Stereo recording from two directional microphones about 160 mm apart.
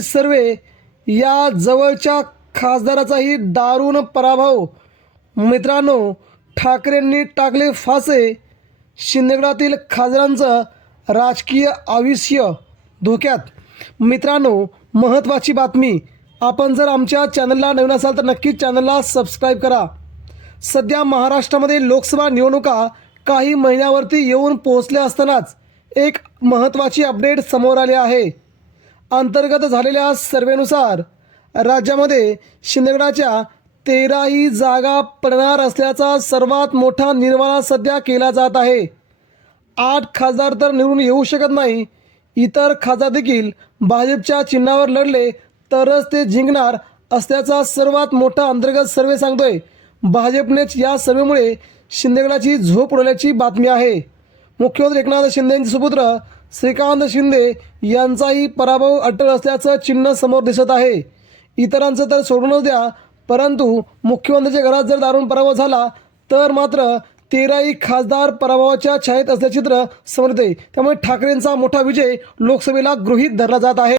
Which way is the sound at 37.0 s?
40° right (ahead or behind).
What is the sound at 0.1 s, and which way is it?
Speech, 45° right (ahead or behind).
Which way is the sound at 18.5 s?
40° right (ahead or behind).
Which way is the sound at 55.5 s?
40° right (ahead or behind).